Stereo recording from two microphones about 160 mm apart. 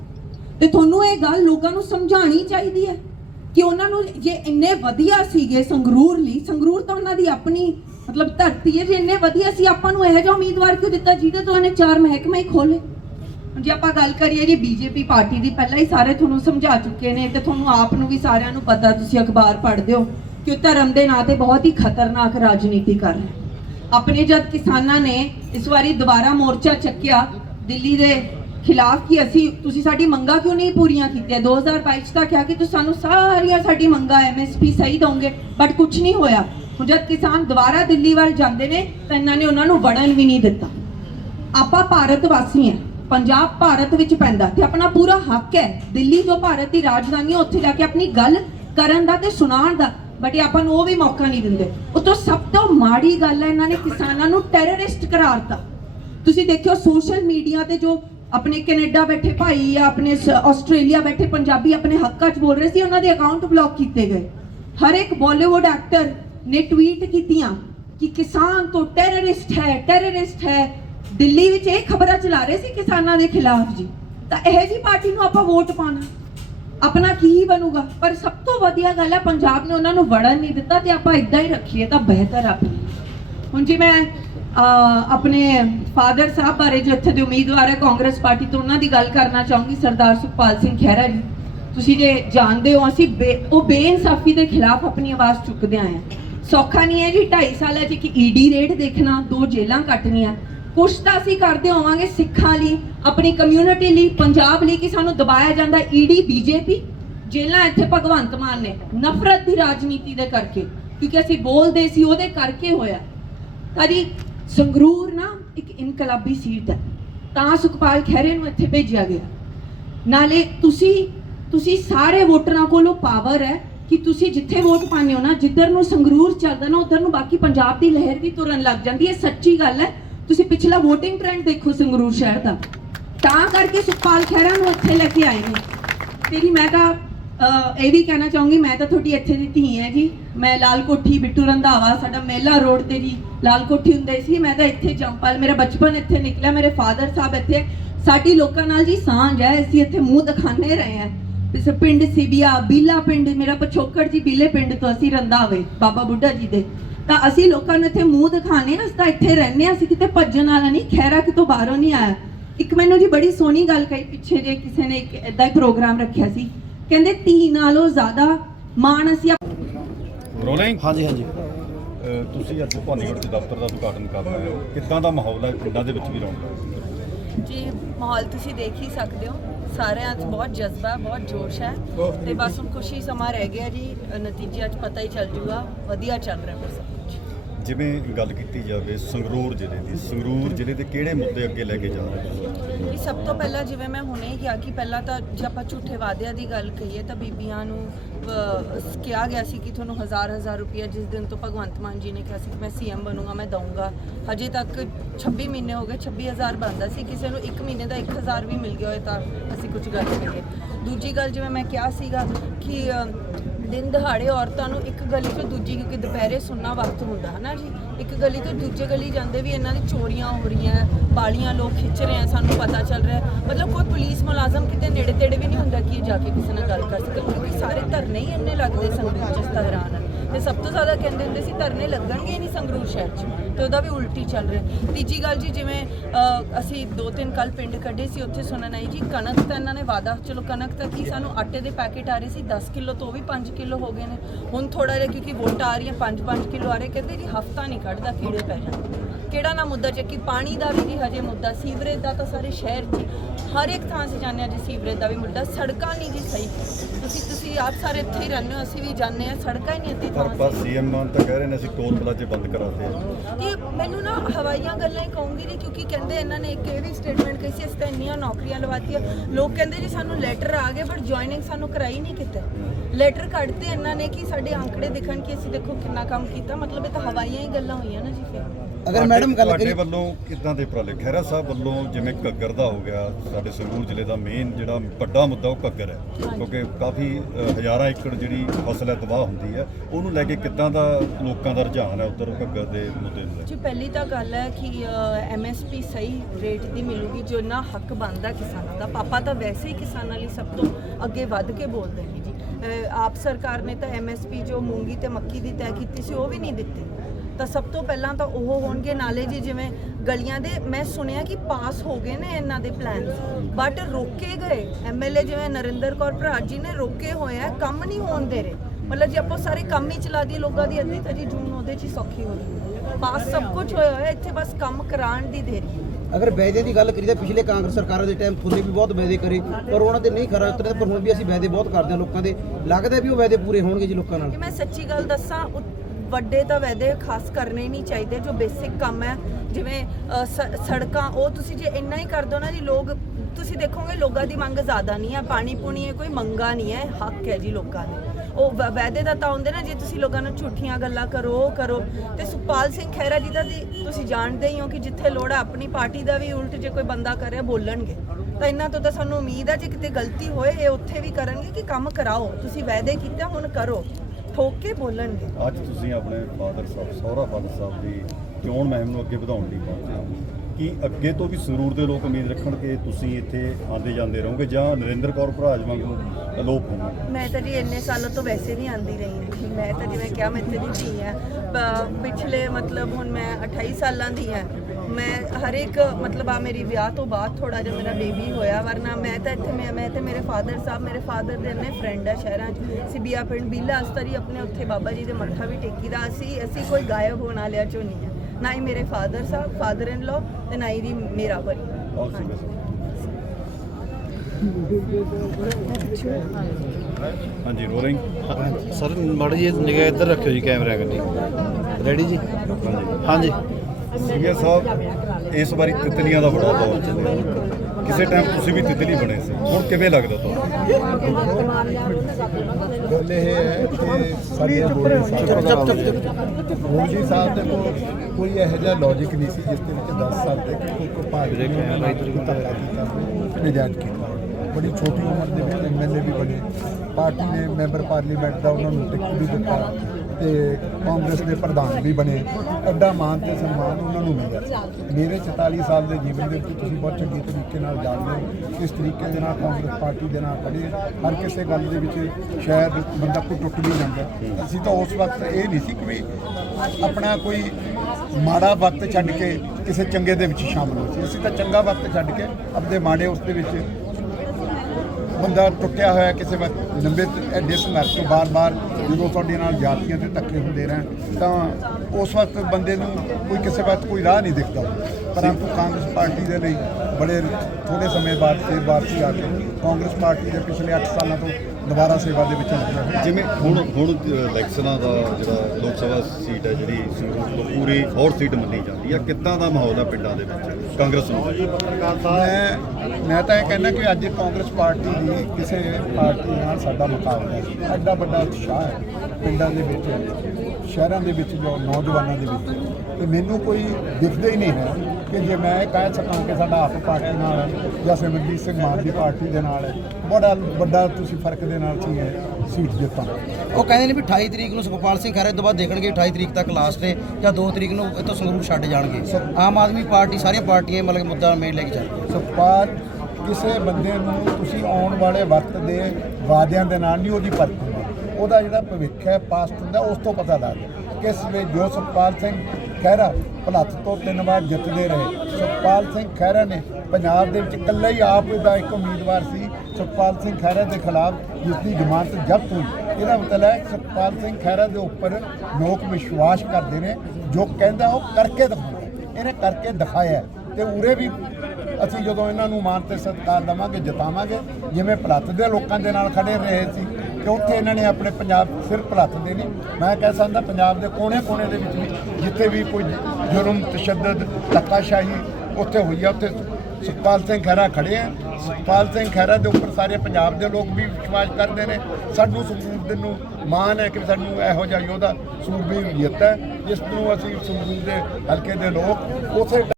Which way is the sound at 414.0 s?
90° right.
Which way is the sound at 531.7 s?
15° right (ahead or behind).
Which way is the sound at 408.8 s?
35° right (ahead or behind).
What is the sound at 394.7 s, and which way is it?
Speech, 5° right (ahead or behind).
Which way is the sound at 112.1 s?
55° right (ahead or behind).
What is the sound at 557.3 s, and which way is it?
A man's voice, 40° right (ahead or behind).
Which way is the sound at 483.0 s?
50° right (ahead or behind).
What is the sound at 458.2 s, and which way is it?
A man's voice, 20° right (ahead or behind).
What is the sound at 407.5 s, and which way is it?
Speech, 90° right.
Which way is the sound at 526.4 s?
40° right (ahead or behind).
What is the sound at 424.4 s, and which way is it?
Speech, 20° left (ahead or behind).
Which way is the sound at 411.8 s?
35° right (ahead or behind).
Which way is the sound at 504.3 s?
40° right (ahead or behind).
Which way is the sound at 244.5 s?
35° right (ahead or behind).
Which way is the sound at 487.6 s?
45° right (ahead or behind).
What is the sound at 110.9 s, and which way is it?
A woman's voice, 25° right (ahead or behind).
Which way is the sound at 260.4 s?
60° right (ahead or behind).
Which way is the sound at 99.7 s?
55° right (ahead or behind).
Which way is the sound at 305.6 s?
5° right (ahead or behind).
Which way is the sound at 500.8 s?
40° right (ahead or behind).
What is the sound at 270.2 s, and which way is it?
Speech, 40° right (ahead or behind).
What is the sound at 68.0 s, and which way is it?
A woman's voice, 20° right (ahead or behind).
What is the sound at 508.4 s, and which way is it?
Speech, 40° right (ahead or behind).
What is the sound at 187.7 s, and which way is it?
Speech, 50° right (ahead or behind).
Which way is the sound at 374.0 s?
50° right (ahead or behind).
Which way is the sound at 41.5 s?
30° right (ahead or behind).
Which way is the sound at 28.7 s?
25° right (ahead or behind).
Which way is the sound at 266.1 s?
5° right (ahead or behind).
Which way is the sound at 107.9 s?
25° right (ahead or behind).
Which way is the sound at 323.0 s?
10° right (ahead or behind).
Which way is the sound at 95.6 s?
50° right (ahead or behind).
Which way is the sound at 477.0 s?
15° right (ahead or behind).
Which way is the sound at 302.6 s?
5° right (ahead or behind).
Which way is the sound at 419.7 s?
80° right.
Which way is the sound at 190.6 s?
55° right (ahead or behind).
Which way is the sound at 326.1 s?
80° right.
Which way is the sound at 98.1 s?
25° right (ahead or behind).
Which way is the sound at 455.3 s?
10° right (ahead or behind).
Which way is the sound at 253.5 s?
10° right (ahead or behind).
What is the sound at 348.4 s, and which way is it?
Speech, 10° right (ahead or behind).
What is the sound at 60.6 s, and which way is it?
A woman's voice, 25° right (ahead or behind).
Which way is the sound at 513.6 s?
90° right.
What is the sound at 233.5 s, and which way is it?
Speech, 10° right (ahead or behind).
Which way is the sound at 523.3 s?
10° right (ahead or behind).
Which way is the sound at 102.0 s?
55° right (ahead or behind).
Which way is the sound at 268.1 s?
5° right (ahead or behind).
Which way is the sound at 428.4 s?
35° right (ahead or behind).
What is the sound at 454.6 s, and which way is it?
A man's voice, 20° right (ahead or behind).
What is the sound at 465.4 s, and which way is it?
A man's voice, 10° right (ahead or behind).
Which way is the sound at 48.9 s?
25° right (ahead or behind).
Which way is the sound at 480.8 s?
15° right (ahead or behind).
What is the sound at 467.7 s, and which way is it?
A man's voice, 10° right (ahead or behind).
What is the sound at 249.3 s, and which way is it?
Speech, 5° right (ahead or behind).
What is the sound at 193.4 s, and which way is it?
Speech, centre (ahead or behind).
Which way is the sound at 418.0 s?
90° right.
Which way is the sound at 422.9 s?
35° right (ahead or behind).